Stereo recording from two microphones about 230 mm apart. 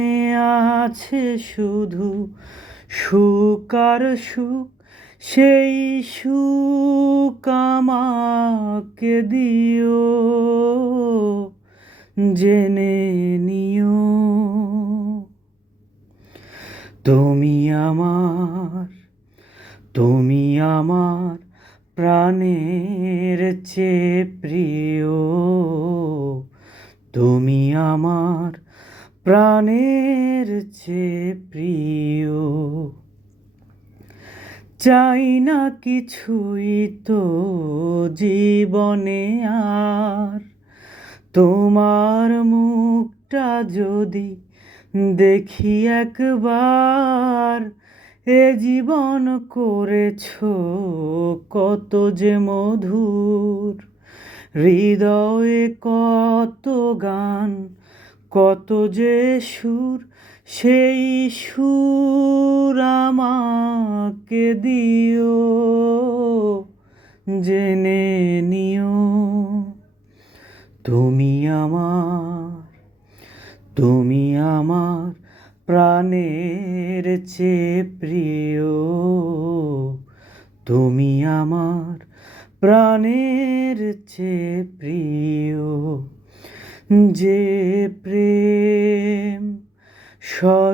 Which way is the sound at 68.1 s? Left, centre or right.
Centre.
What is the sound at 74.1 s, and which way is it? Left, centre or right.
Mantra, right.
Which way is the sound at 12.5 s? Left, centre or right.
Right.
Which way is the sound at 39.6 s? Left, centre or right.
Centre.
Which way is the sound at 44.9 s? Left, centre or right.
Right.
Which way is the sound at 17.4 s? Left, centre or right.
Right.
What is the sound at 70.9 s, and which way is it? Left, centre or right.
Mantra, right.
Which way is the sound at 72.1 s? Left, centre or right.
Centre.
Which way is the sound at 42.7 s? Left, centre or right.
Right.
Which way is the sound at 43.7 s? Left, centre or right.
Right.